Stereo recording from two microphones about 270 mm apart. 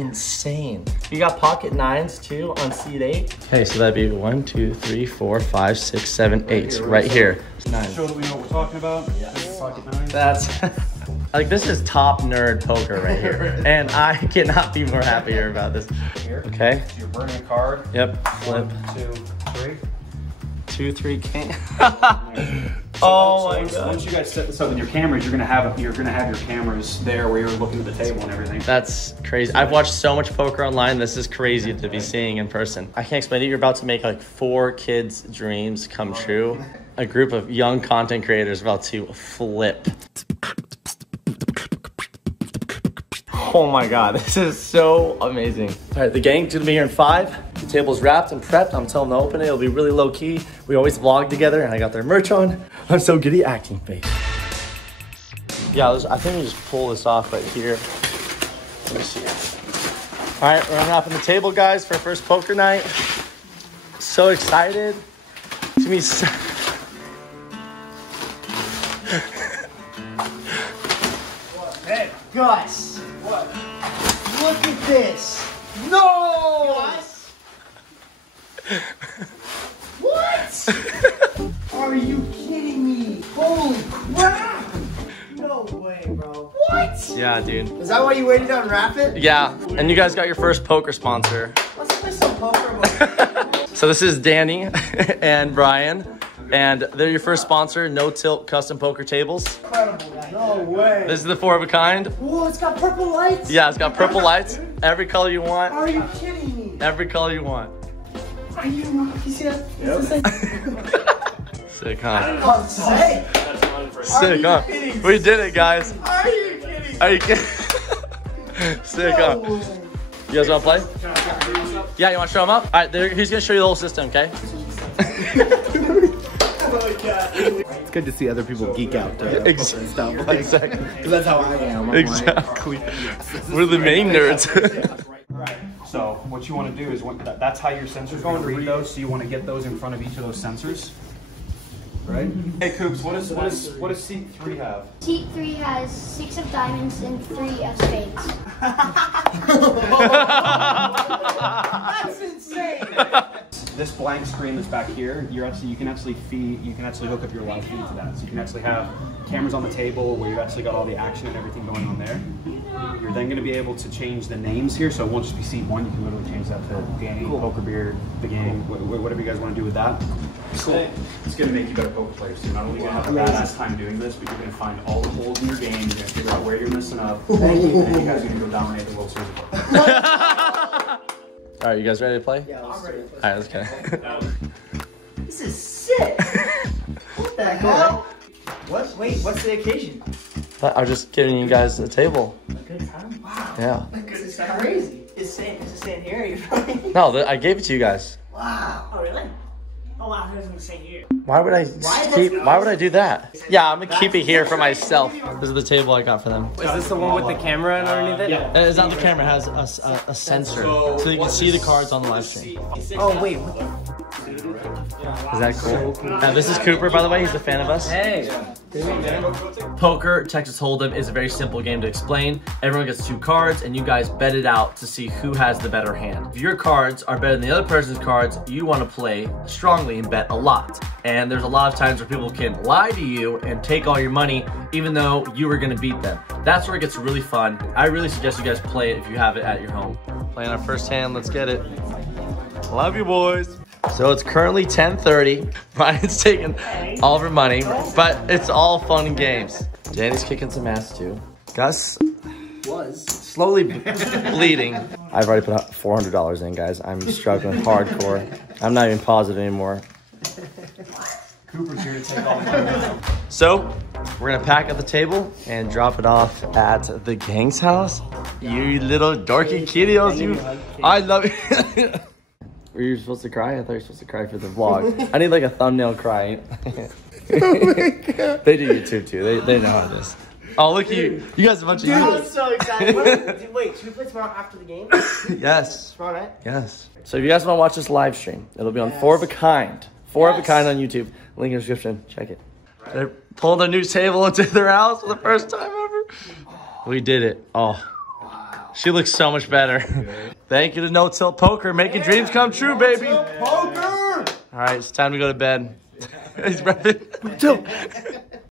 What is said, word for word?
insane. You got pocket nines too on seat eight. Okay, so that'd be one, two, three, four, five, six, seven, eight. Right here. Nine. Show that we know what we're talking about. Yes. Pocket nines. That's like, this is top nerd poker right here. And I cannot be more happier about this. Here. Okay. So you're burning a card. Yep. Flip. One, two, three. Two, three, king. So, oh so my once, god! Once you guys set this up with your cameras, you're gonna have you're gonna have your cameras there where you're looking at the table and everything. That's crazy. I've watched so much poker online. This is crazy to be seeing in person. I can't explain it. You're about to make like four kids' dreams come true. A group of young content creators about to flip. Oh my god, this is so amazing. All right, the gang's gonna be here in five. The table's wrapped and prepped. I'm telling them to open it. It'll be really low key. We always vlog together and I got their merch on. I'm so giddy, acting face. Yeah, I think we just pull this off right here. Let me see. All right, we're unwrapping the table, guys, for our first poker night. So excited. It's gonna be so Hey, guys. What? Look at this. No! Guys. What? Are you kidding me? Holy crap! No way, bro. What? Yeah, dude. Is that why you waited to unwrap it? Yeah, and you guys got your first poker sponsor. Let's play some poker. So this is Danny and Brian, and they're your first sponsor, No Tilt Custom Poker Tables. Incredible, guys. No way. This is the four of a kind. Whoa, it's got purple lights. Yeah, it's got purple lights. Every color you want. Are you kidding me? Every color you want. Are you not? You see that? Yep. Sick, huh? Oh, sick. Sick, huh? We did it, guys. Are you kidding? Are you kidding? Sick, huh? You guys want to play? Yeah, you want to show them up? All right, he's going to show you the whole system, okay? It's good to see other people geek out to exactly. stuff. Like, exactly. Because that's how I am. I'm exactly. Like, we're the main nerds. Right. So what you want to do is, when, that, that's how your sensor's going to read those. So you want to get those in front of each of those sensors. Right? Hey, Coops, what, is, what, is, what does seat three have? Seat three has six of diamonds and three of spades. That's insane! This blank screen that's back here, you're actually you can actually feed you can actually hook up your live feed to that. So you can actually have cameras on the table where you've actually got all the action and everything going on there. You're then going to be able to change the names here, so it won't just be seat one. You can literally change that to Danny, cool. Pokerbeard, the game, cool. whatever you guys want to do with that. Cool. It's going to make you better poker players. So you're not only going to have a badass time doing this, but you're going to find all the holes in your game. You're going to figure out where you're messing up. Thank you. And you guys are going to go dominate the World Series of Poker. All right, you guys ready to play? Yeah, I'm ready to play. All right, let's go. This is sick. What the hell? What? Wait, what's the occasion? I was just giving you guys a table. A good time? Wow. Yeah. This is crazy. Is it staying here? Are you from? No, I gave it to you guys. Wow. Oh, really? Oh, wow. It doesn't stay here. Why would I why keep? Why would I do that? Yeah, I'm gonna keep it here for myself. This is the table I got for them. Is this the one with the camera and underneath it? Yeah. It's not the camera. It has a, a, a sensor, so you can see the cards on the live stream. Oh wait. What the? Is that cool? Now this is Cooper, by the way. He's a fan of us. Hey. Poker Texas Hold'em is a very simple game to explain. Everyone gets two cards, and you guys bet it out to see who has the better hand. If your cards are better than the other person's cards, you want to play strongly and bet a lot. And there's a lot of times where people can lie to you and take all your money, even though you were going to beat them. That's where it gets really fun. I really suggest you guys play it if you have it at your home. Playing our first hand, let's get it. Love you, boys. So it's currently ten thirty. Ryan's taking all of her money, but it's all fun and games. Danny's kicking some ass too. Gus was slowly bleeding. I've already put four hundred dollars in, guys. I'm struggling hardcore. I'm not even positive anymore. Cooper's here to take all the money. So we're gonna pack up the table and drop it off at the gang's house. You little dorky kiddios, you. I love it. Were you supposed to cry? I thought you were supposed to cry for the vlog. I need like a thumbnail cry. Oh my God. They do YouTube too. They, they know how this. Oh, look at you. You guys have a bunch Dude, of Dude, I'm so excited. What, wait, should we play tomorrow after the game? Yes. Tomorrow night? Yes. So if you guys want to watch this live stream, it'll be on yes. Four of a Kind. Four yes. of a Kind on YouTube. Link in the description. Check it. Right. They're pulling a new table into their house for the first time ever. Oh. We did it. Oh. She looks so much better. Thank you to No Tilt Poker, making yeah. dreams come true, baby. No Tilt Poker. All right, it's time to go to bed. Yeah. He's repping. No Tilt.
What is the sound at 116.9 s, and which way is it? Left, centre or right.
Chuckle, centre.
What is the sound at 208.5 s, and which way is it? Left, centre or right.
A man's voice, left.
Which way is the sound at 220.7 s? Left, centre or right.
Centre.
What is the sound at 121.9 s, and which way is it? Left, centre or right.
Speech, centre.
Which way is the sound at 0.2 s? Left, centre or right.
Centre.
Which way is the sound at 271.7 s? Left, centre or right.
Left.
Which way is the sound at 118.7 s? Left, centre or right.
Centre.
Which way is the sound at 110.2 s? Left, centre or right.
Centre.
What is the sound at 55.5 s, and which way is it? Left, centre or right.
Music, centre.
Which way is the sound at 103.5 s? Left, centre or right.
Centre.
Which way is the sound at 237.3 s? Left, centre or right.
Centre.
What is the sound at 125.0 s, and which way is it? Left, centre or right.
Speech, centre.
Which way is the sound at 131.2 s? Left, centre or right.
Right.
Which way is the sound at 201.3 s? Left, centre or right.
Centre.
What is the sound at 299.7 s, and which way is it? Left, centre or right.
A man's voice, centre.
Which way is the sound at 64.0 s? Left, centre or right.
Centre.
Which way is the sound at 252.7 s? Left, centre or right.
Centre.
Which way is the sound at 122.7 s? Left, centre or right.
Centre.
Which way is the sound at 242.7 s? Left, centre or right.
Centre.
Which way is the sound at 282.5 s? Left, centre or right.
Centre.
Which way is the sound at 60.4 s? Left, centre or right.
Centre.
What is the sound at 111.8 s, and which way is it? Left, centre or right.
Speech, centre.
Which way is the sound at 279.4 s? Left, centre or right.
Left.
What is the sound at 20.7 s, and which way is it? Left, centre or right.
Speech, centre.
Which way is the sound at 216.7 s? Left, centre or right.
Centre.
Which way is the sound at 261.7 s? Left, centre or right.
Right.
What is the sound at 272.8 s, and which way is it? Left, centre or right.
Speech, centre.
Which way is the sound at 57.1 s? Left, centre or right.
Centre.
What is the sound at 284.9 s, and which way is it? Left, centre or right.
Speech, centre.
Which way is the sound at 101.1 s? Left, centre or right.
Centre.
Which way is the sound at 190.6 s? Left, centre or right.
Centre.